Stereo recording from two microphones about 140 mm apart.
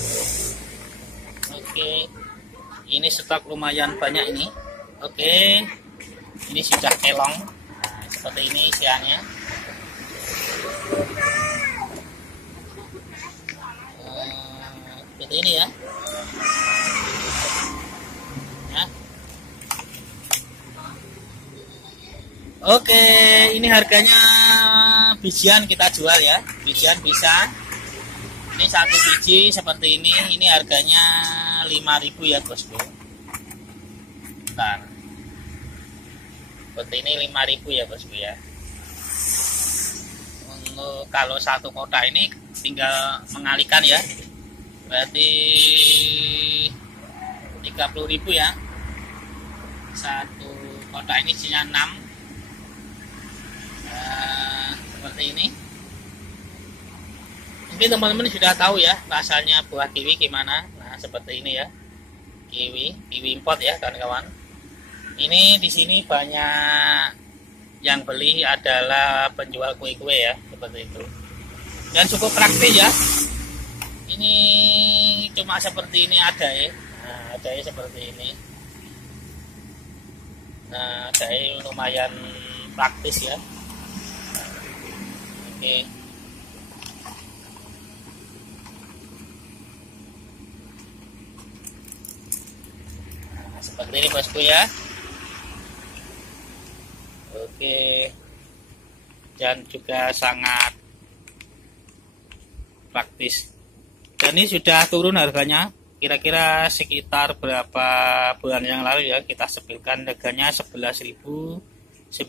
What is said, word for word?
Oke, ini stok lumayan banyak ini. Oke, ini sudah kelong. Nah, seperti ini isiannya. Uh, seperti ini ya. Ya. Oke, ini harganya bijian kita jual ya. Bijian bisa. Ini satu biji seperti ini. Ini harganya lima ribu ya bosku. Bentar. Seperti ini lima ribu ya bosku ya. Untuk kalau satu kotak ini tinggal mengalikan ya. Berarti tiga puluh ribu ya. Satu kotak ini isinya enam. Nah, seperti ini. Mungkin teman-teman sudah tahu ya rasanya buah kiwi gimana. Nah, seperti ini ya. Kiwi, kiwi import ya kawan-kawan. Ini di sini banyak yang beli adalah penjual kue-kue ya, seperti itu. Dan cukup praktis ya. Ini cuma seperti ini ada ya. Nah, ada ya seperti ini. Nah, ada ya lumayan praktis ya. Oke. Nah, seperti ini bosku ya. Oke. Dan juga sangat praktis. Dan ini sudah turun harganya. Kira-kira sekitar berapa bulan yang lalu ya kita sepilkan harganya sebelas ribu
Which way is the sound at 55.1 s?
5° right (ahead or behind).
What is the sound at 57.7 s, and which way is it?
A man's voice, 10° right (ahead or behind).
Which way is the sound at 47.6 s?
10° right (ahead or behind).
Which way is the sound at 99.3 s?
10° right (ahead or behind).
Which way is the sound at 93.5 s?
15° right (ahead or behind).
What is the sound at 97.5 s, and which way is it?
Speech, 20° right (ahead or behind).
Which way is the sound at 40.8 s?
5° right (ahead or behind).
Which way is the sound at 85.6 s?
25° right (ahead or behind).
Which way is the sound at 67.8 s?
5° right (ahead or behind).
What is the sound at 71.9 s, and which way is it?
Speech, 10° right (ahead or behind).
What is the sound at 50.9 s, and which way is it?
A man's voice, 5° right (ahead or behind).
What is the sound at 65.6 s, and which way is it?
A man's voice, 20° right (ahead or behind).